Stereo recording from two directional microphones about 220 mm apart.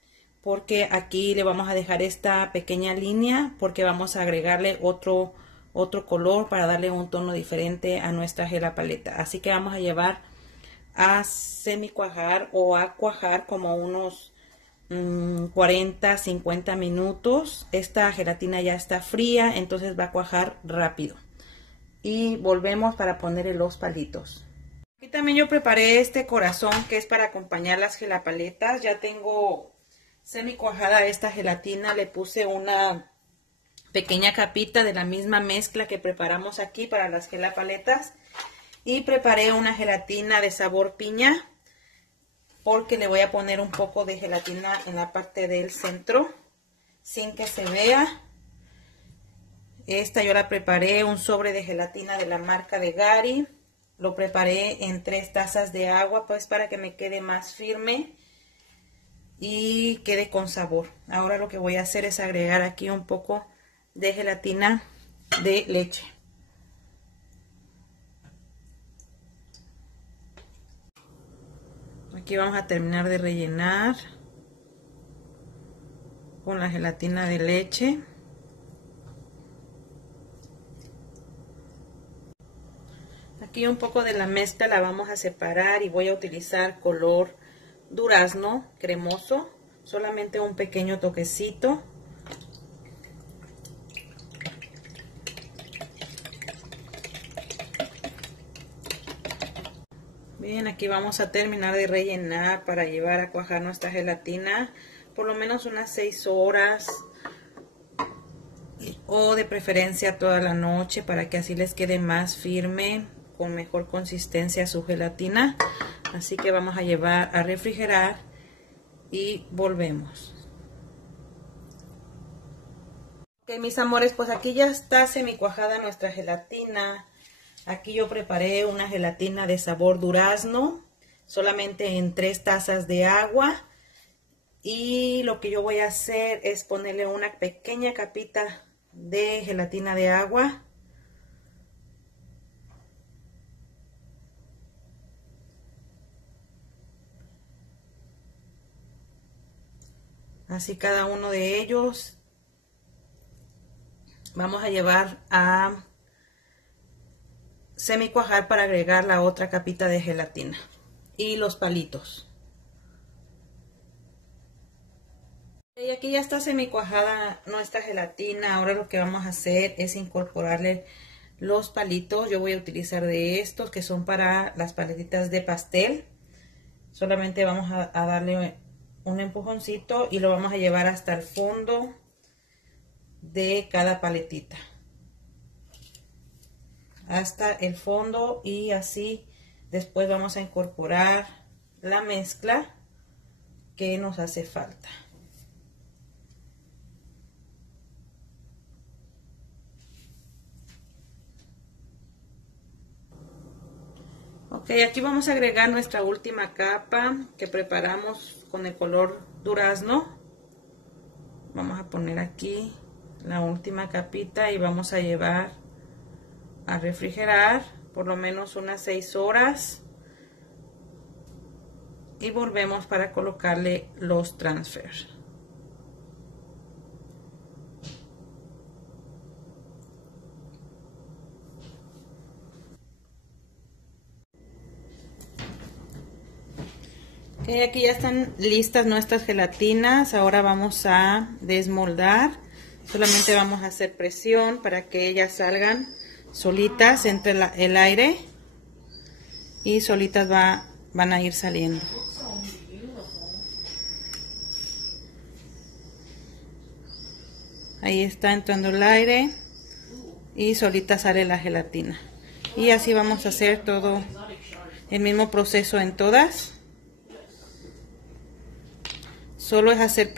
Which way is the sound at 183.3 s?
50° left (ahead or behind).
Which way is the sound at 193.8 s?
50° left (ahead or behind).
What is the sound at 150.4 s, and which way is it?
Speech, 45° left (ahead or behind).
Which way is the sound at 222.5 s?
50° left (ahead or behind).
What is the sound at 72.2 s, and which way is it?
Speech, 50° left (ahead or behind).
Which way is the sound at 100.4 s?
45° left (ahead or behind).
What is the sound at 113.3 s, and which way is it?
Speech, 45° left (ahead or behind).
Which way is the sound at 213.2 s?
50° left (ahead or behind).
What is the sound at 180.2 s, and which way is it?
Speech, 55° left (ahead or behind).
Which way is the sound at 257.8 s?
50° left (ahead or behind).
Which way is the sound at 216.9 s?
50° left (ahead or behind).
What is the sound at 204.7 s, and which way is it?
Speech, 50° left (ahead or behind).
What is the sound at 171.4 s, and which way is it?
Speech, 45° left (ahead or behind).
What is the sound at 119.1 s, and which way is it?
Speech, 40° left (ahead or behind).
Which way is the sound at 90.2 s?
50° left (ahead or behind).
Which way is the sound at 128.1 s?
45° left (ahead or behind).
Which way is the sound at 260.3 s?
50° left (ahead or behind).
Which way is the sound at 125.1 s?
45° left (ahead or behind).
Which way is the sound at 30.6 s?
40° left (ahead or behind).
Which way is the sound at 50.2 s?
50° left (ahead or behind).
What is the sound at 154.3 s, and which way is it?
Speech, 45° left (ahead or behind).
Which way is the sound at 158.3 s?
50° left (ahead or behind).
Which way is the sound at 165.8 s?
20° left (ahead or behind).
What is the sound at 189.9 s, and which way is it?
Speech, 50° left (ahead or behind).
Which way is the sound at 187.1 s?
50° left (ahead or behind).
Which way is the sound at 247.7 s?
50° left (ahead or behind).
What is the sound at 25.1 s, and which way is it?
Speech, 45° left (ahead or behind).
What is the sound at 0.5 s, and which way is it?
Speech, 30° left (ahead or behind).